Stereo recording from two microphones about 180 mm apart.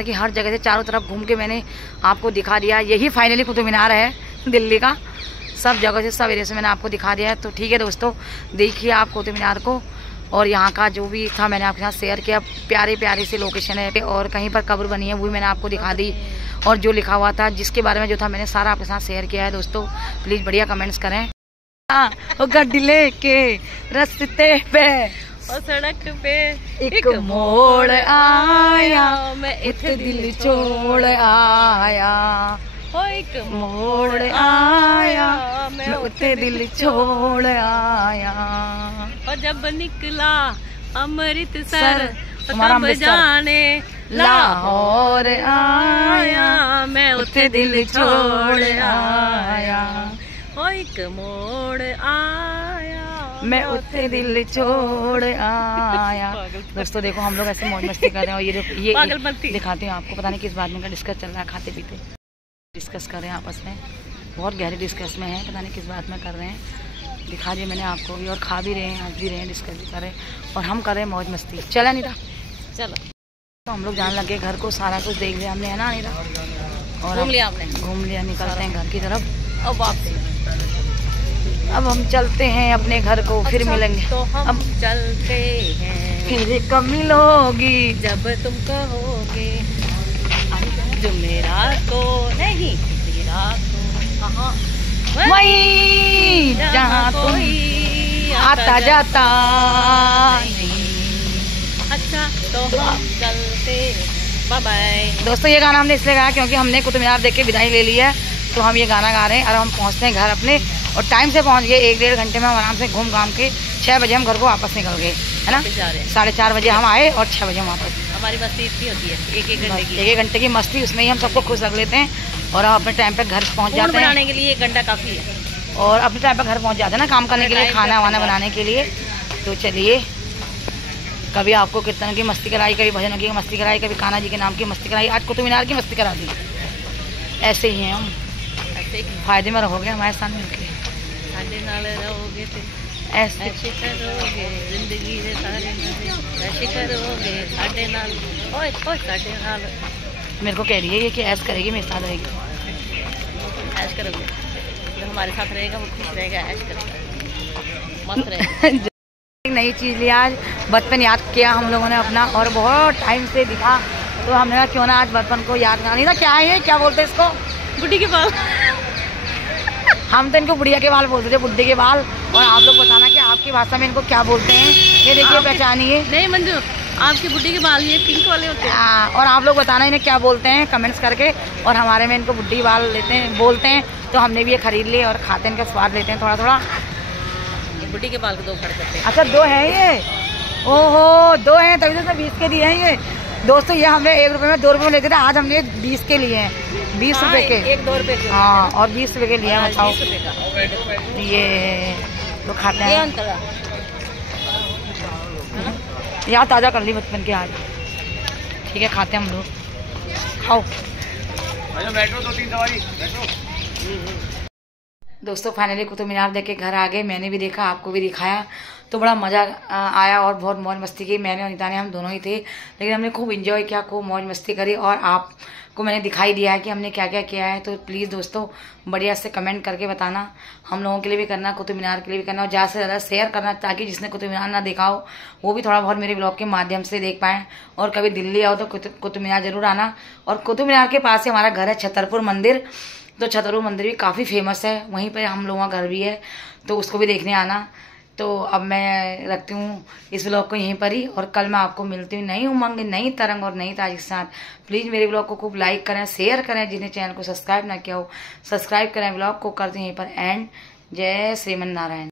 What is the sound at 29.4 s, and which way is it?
Speech, 5° left (ahead or behind).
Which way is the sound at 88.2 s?
10° right (ahead or behind).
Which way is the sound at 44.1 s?
15° left (ahead or behind).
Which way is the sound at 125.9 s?
5° left (ahead or behind).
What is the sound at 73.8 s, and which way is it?
Speech, 15° left (ahead or behind).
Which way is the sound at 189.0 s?
30° left (ahead or behind).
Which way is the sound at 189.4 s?
15° left (ahead or behind).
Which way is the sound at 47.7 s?
15° left (ahead or behind).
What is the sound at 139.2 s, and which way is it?
Speech, 5° left (ahead or behind).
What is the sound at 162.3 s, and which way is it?
Speech, 25° left (ahead or behind).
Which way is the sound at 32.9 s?
5° left (ahead or behind).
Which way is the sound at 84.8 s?
10° right (ahead or behind).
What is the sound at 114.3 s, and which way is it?
Speech, 15° left (ahead or behind).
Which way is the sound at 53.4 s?
15° left (ahead or behind).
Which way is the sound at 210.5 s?
35° left (ahead or behind).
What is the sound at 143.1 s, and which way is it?
Speech, 5° left (ahead or behind).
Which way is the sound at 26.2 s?
5° right (ahead or behind).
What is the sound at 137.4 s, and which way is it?
Speech, 5° left (ahead or behind).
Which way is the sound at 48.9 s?
15° left (ahead or behind).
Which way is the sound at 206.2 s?
10° left (ahead or behind).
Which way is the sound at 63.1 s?
5° left (ahead or behind).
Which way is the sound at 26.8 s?
10° left (ahead or behind).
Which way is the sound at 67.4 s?
20° left (ahead or behind).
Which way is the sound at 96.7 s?
5° left (ahead or behind).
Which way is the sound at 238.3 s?
5° left (ahead or behind).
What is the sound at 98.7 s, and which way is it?
Speech, 10° left (ahead or behind).